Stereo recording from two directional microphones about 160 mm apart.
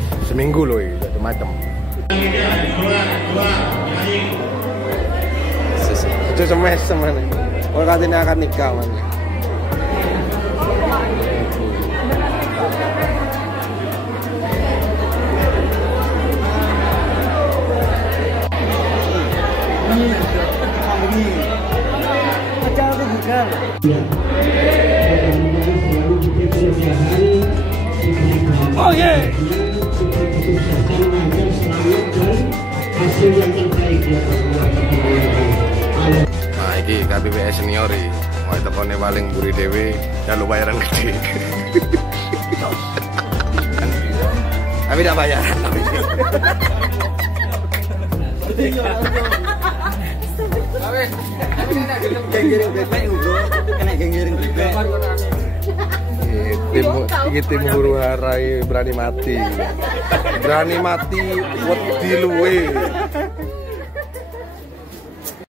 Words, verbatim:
Seminggu loh, dah matang. Itu semester mana? Orang katanya akan nikah mana? Macam aku bukan. Oh yeah. Nah, ini K B P S senior iki. Wah, tekone paling mburi dhewe njaluk bayaran gede. Tapi tidak bayaran tapi. Geng-gering bebek bro, kena geng-gering bebek. Tim tim huru harai berani mati, berani mati wedi luwe.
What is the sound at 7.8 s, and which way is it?
Speech, 20° left (ahead or behind).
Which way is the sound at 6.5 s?
10° left (ahead or behind).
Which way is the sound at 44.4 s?
Centre (ahead or behind).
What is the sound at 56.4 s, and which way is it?
Music, centre (ahead or behind).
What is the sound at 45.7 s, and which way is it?
Music, 20° right (ahead or behind).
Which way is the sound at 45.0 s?
10° right (ahead or behind).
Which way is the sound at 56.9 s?
10° left (ahead or behind).